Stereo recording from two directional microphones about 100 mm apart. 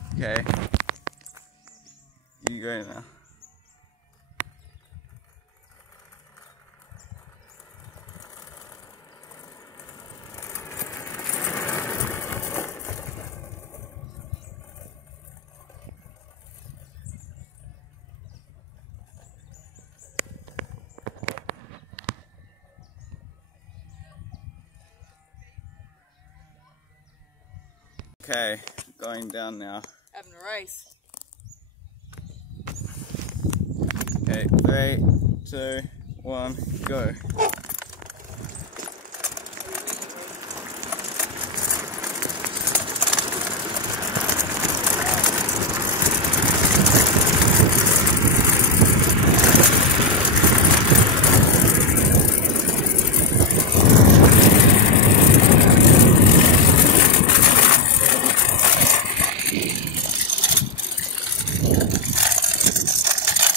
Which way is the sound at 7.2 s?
25° left (ahead or behind).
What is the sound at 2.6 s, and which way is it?
Speech, 25° left (ahead or behind).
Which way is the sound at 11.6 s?
25° left (ahead or behind).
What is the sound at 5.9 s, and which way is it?
Sewing machine, 35° left (ahead or behind).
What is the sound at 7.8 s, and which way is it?
Ratchet, 35° left (ahead or behind).